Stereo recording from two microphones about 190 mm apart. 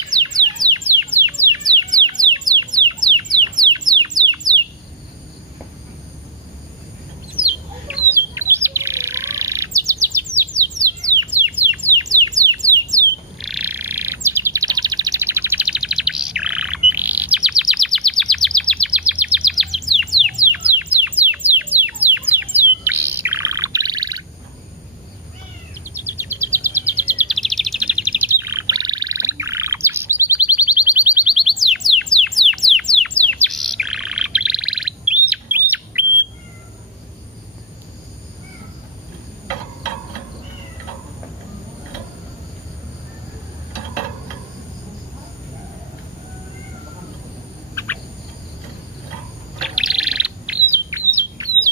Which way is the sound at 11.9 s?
20° right (ahead or behind).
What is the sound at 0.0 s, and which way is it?
Bird, 20° right (ahead or behind).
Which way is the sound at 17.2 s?
5° right (ahead or behind).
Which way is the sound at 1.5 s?
20° right (ahead or behind).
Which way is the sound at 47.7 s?
15° left (ahead or behind).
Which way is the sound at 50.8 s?
15° right (ahead or behind).